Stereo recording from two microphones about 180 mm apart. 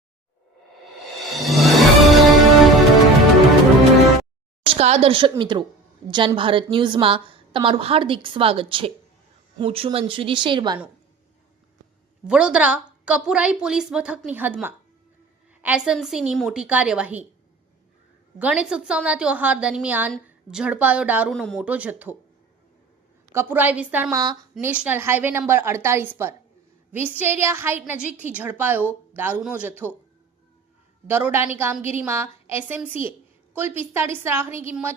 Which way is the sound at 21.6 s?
10° right (ahead or behind).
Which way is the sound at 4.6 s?
35° right (ahead or behind).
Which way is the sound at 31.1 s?
10° right (ahead or behind).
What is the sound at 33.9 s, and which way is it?
A woman's voice, 15° right (ahead or behind).